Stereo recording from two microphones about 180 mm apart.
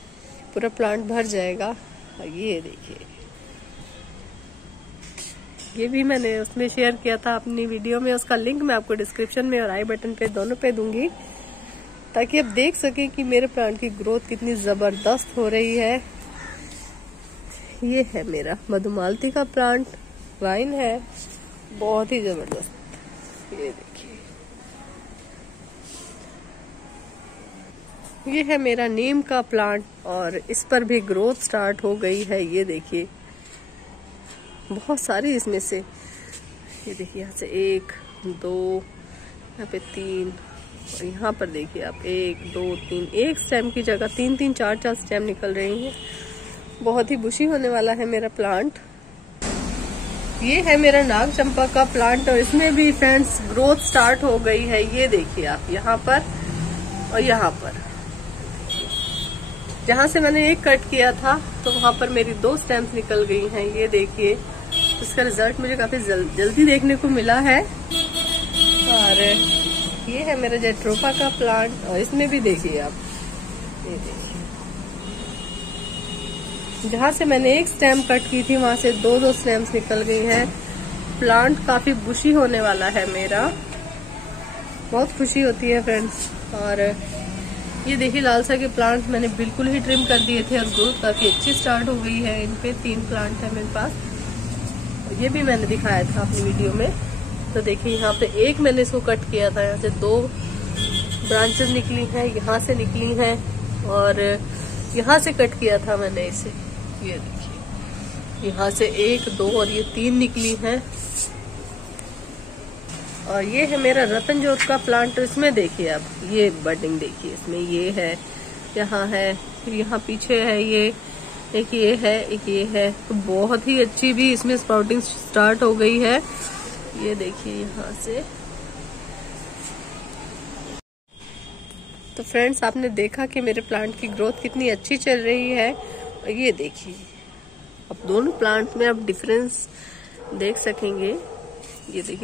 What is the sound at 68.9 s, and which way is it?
Music, centre (ahead or behind).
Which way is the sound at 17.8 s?
15° right (ahead or behind).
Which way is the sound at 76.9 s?
10° right (ahead or behind).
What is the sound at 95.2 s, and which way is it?
Speech, 10° right (ahead or behind).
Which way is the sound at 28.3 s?
Centre (ahead or behind).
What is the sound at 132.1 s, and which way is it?
Speech, 5° right (ahead or behind).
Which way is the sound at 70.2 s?
10° right (ahead or behind).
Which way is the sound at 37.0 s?
10° right (ahead or behind).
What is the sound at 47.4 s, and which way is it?
Speech, 15° right (ahead or behind).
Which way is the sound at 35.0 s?
15° right (ahead or behind).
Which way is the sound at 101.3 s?
10° right (ahead or behind).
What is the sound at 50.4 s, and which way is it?
Speech, centre (ahead or behind).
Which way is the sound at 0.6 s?
Centre (ahead or behind).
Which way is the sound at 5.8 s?
10° right (ahead or behind).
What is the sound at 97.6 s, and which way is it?
Speech, 10° right (ahead or behind).